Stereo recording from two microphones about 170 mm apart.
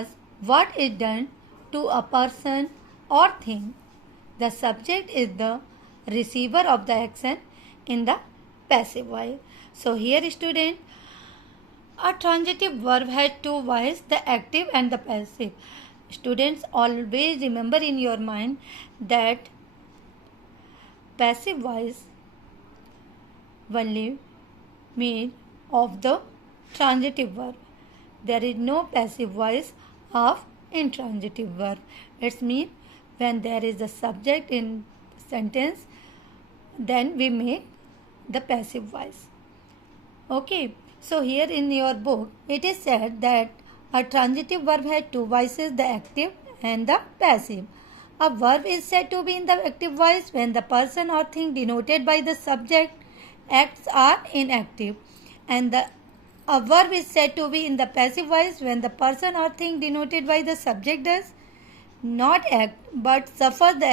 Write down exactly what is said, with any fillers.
what is done to a person or thing. The subject is the receiver of the action in the passive voice. So here student, a transitive verb has two voices, the active and the passive. Students, always remember in your mind that passive voice only made of the transitive verb. There is no passive voice of intransitive verb. It means when there is a subject in sentence, then we make the passive voice. Okay, so here in your book, it is said that a transitive verb has two voices, the active and the passive. A verb is said to be in the active voice when the person or thing denoted by the subject acts are inactive, and the a verb is said to be in the passive voice when the person or thing denoted by the subject does not act but suffers the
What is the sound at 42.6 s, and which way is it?
A woman's voice, 35° right (ahead or behind).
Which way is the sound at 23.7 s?
30° right (ahead or behind).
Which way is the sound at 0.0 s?
25° right (ahead or behind).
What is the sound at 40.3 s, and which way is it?
A woman's voice, 30° right (ahead or behind).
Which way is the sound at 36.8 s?
30° right (ahead or behind).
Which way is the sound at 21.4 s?
30° right (ahead or behind).